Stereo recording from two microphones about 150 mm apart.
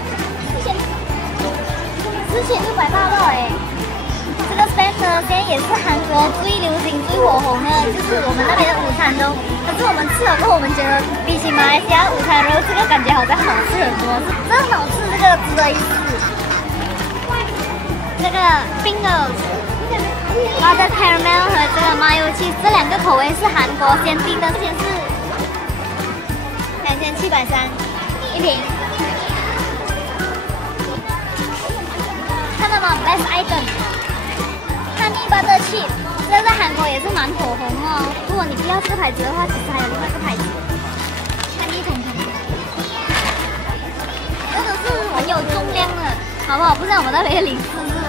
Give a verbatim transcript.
四千六百八到哎。这个 stand 呢，现在也是韩国最流行、最火红的，就是我们那边的午餐中。可是我们吃了过后，我们觉得比起马来西亚午餐，然后这个感觉好像好吃很多，是真好吃，这个值得一试。这个 Pringles， 它的 caramel 和这个麻油cheese这两个口味是韩国限定的，先是两千七百三一瓶。 看到吗 ？Best item，Honey Butter Chip， 这个在韩国也是蛮火红哦。如果你不要这个牌子的话，其实还有另外一个牌子 ，Honey 彤彤，这个是很有重量的，好不好？不像我们那边的零食是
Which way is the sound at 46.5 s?
5° right (ahead or behind).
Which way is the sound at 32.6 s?
10° right (ahead or behind).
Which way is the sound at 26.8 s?
45° left (ahead or behind).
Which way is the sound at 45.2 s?
5° right (ahead or behind).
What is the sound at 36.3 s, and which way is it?
A child's voice, 10° right (ahead or behind).